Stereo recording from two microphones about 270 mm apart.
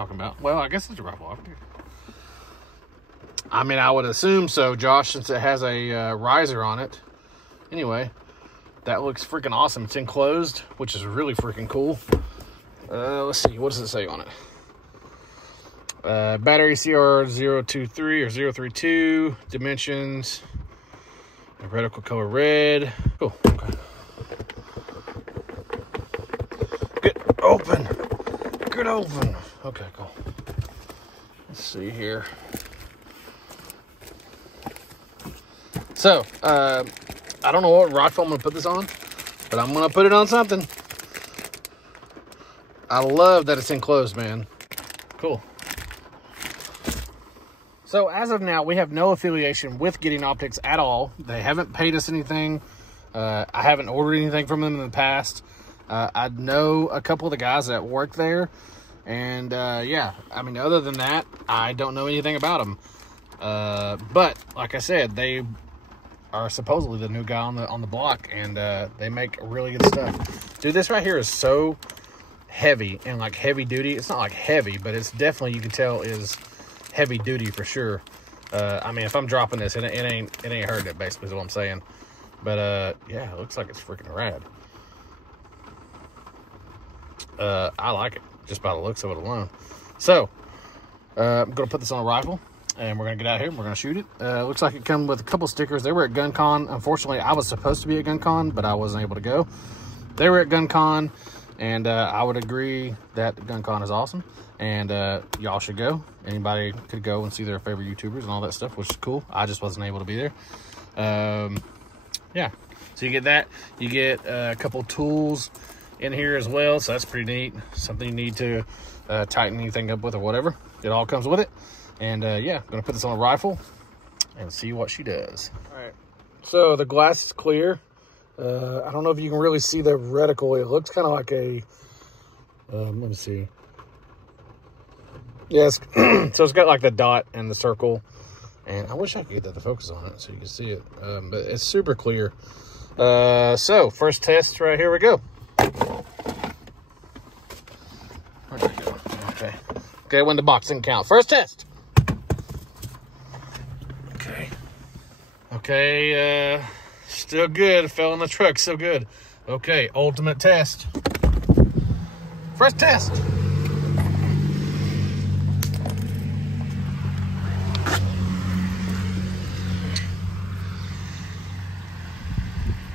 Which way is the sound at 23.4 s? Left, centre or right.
Centre.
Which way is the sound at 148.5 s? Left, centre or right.
Centre.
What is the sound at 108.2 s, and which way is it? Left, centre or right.
Speech, centre.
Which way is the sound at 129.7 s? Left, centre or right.
Centre.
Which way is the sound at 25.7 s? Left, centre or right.
Centre.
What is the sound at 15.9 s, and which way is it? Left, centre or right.
Speech, centre.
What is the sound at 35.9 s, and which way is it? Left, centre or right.
Speech, centre.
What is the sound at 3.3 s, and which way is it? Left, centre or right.
Speech, centre.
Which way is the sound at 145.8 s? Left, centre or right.
Centre.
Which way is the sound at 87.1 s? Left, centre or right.
Centre.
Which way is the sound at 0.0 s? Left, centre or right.
Centre.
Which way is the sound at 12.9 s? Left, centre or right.
Centre.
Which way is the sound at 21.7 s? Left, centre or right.
Centre.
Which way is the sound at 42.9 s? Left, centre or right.
Centre.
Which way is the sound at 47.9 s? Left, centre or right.
Centre.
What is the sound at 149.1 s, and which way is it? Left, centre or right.
Power windows, centre.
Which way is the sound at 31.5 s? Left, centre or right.
Centre.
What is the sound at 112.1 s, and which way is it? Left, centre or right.
Vehicle, centre.